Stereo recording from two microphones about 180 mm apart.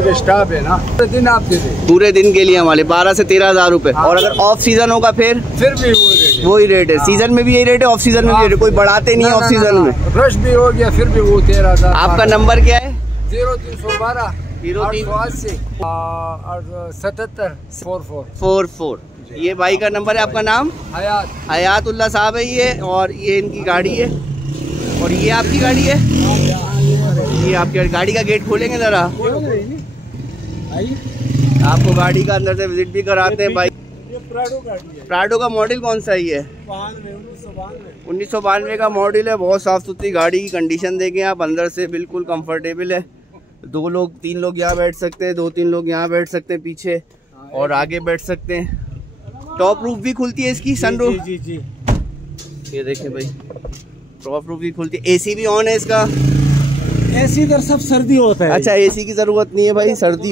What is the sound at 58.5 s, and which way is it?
A man's voice, 10° right (ahead or behind).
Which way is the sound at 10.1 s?
10° left (ahead or behind).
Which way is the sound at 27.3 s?
5° right (ahead or behind).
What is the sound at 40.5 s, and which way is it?
A man's voice, centre (ahead or behind).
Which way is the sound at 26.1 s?
45° right (ahead or behind).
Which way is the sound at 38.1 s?
10° right (ahead or behind).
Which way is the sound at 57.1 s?
65° left (ahead or behind).